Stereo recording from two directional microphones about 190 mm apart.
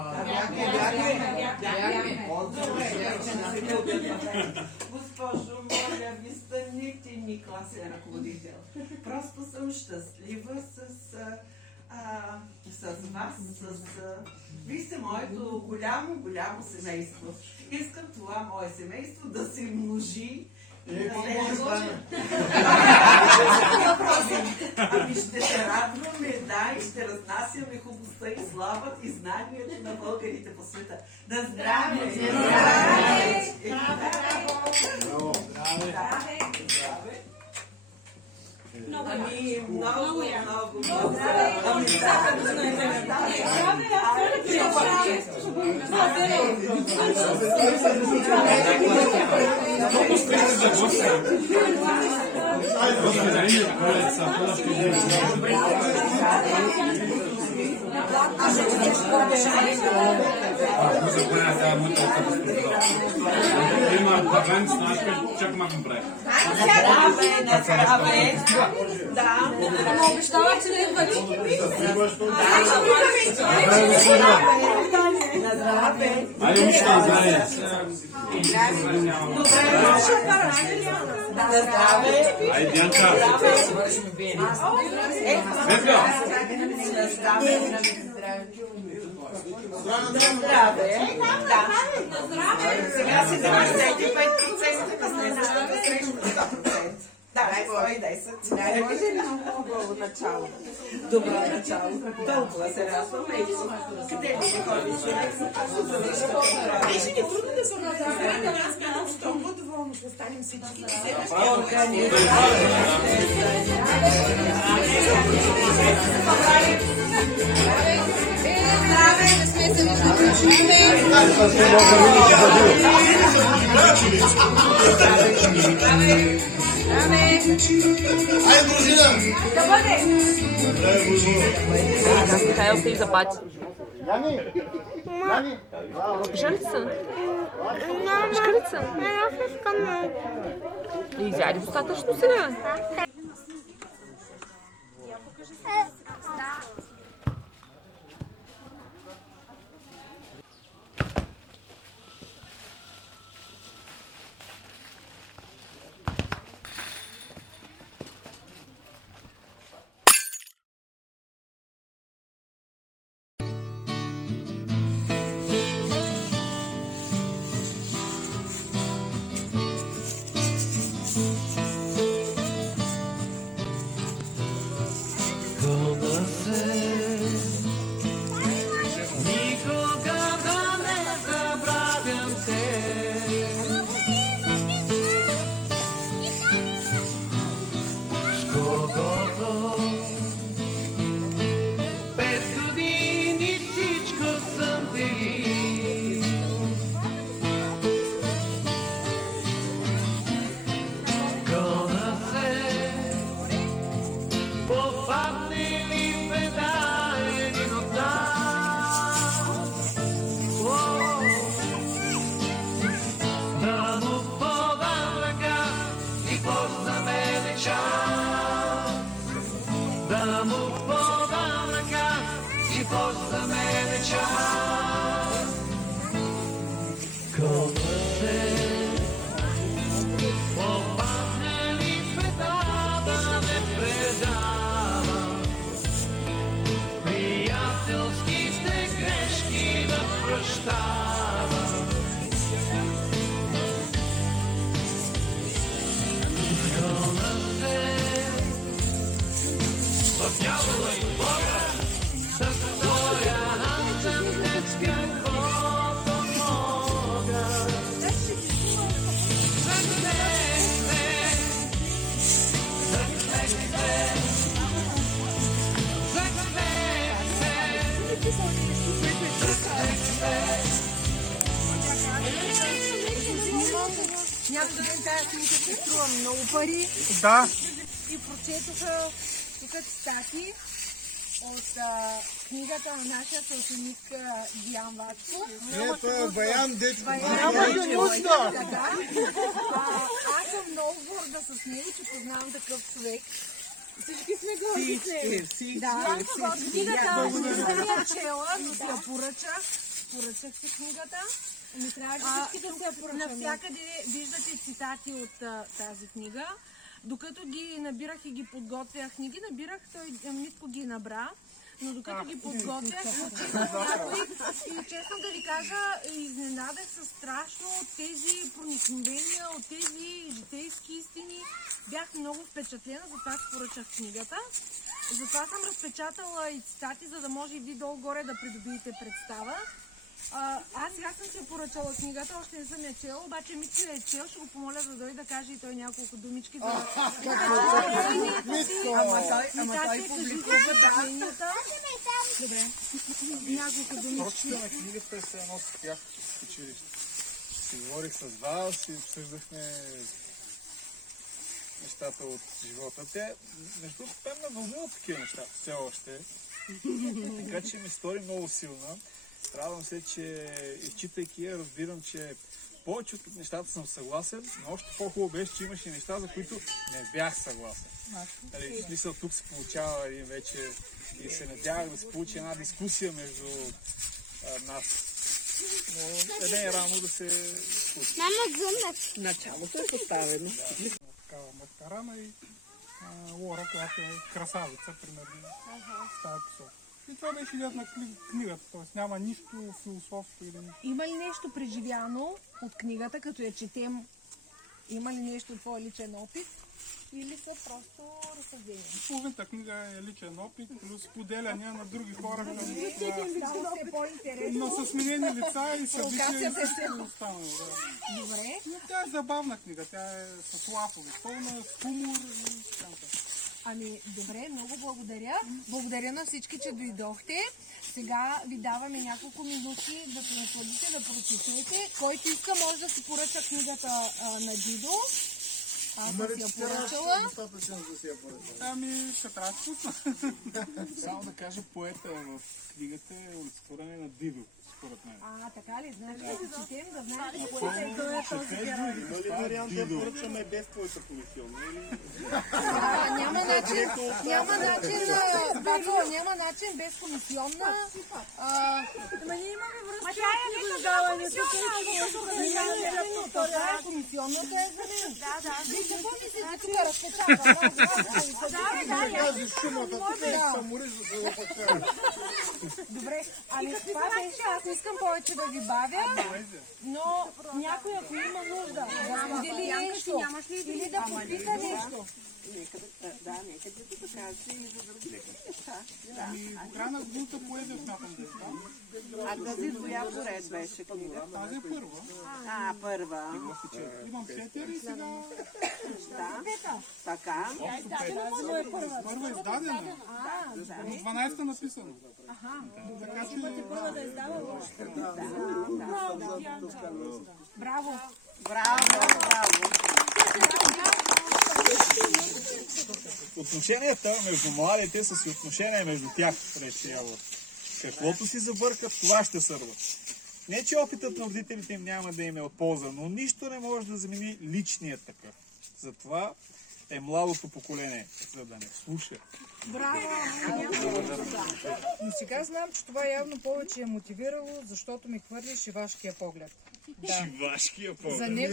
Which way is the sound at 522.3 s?
40° right (ahead or behind).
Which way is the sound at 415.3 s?
45° right (ahead or behind).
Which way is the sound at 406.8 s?
30° right (ahead or behind).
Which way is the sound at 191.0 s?
Centre (ahead or behind).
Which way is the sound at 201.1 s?
Centre (ahead or behind).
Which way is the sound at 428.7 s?
10° right (ahead or behind).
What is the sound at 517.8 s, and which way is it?
Speech, 30° right (ahead or behind).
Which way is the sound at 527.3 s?
65° right (ahead or behind).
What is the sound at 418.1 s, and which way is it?
Speech, 35° right (ahead or behind).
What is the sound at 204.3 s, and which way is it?
Music, centre (ahead or behind).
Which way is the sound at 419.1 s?
25° right (ahead or behind).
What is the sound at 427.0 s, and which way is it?
Speech, 50° right (ahead or behind).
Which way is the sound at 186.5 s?
25° right (ahead or behind).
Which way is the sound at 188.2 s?
Centre (ahead or behind).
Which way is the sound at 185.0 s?
25° right (ahead or behind).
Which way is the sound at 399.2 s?
30° right (ahead or behind).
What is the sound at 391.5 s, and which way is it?
Speech, 55° right (ahead or behind).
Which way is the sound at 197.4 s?
Centre (ahead or behind).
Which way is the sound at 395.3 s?
60° right (ahead or behind).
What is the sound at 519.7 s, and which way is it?
Speech, 40° left (ahead or behind).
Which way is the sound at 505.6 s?
40° right (ahead or behind).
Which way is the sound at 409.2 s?
25° right (ahead or behind).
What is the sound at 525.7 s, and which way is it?
Speech, 40° right (ahead or behind).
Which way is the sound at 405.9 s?
50° right (ahead or behind).